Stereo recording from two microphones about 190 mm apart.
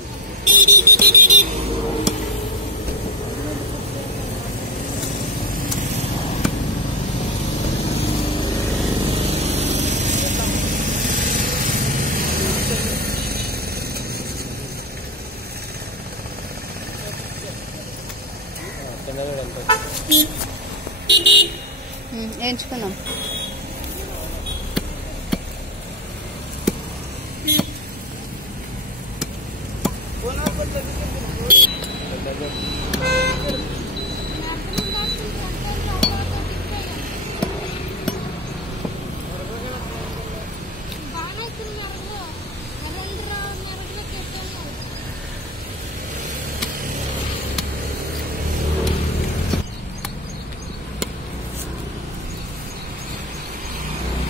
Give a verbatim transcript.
వేయించుకున్నాం.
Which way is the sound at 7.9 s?
30° left (ahead or behind).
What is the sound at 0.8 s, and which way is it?
Music, 55° right (ahead or behind).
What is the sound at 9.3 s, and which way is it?
Vehicle, 35° right (ahead or behind).